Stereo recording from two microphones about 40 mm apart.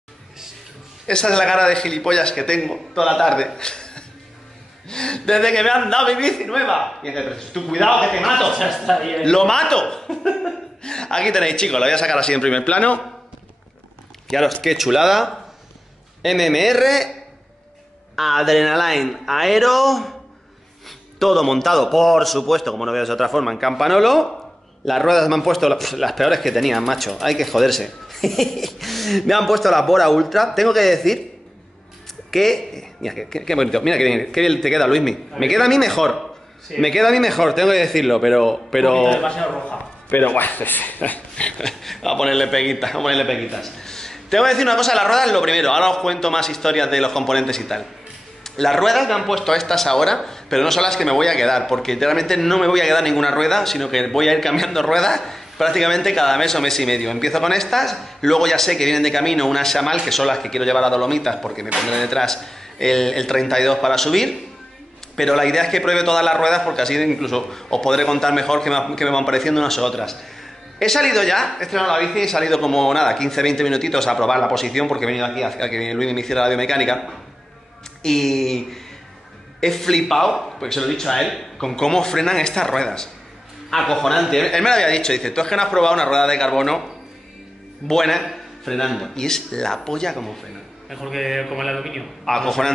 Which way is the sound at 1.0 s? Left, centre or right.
Left.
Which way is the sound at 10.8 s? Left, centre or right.
Centre.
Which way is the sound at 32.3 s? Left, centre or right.
Centre.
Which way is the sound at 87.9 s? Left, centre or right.
Centre.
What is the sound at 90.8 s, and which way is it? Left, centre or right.
A man's voice, centre.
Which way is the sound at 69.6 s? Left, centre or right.
Centre.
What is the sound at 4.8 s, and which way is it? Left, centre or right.
A man's voice, centre.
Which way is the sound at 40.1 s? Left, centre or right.
Left.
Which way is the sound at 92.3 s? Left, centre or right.
Centre.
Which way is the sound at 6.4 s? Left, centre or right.
Centre.